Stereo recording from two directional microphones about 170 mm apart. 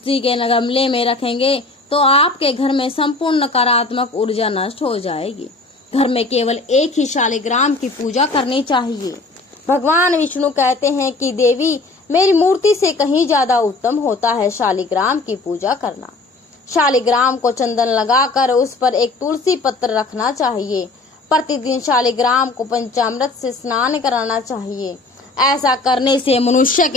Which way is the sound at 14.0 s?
15° left (ahead or behind).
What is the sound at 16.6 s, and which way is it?
A woman's voice, 20° left (ahead or behind).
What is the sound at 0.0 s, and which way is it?
Speech, 35° left (ahead or behind).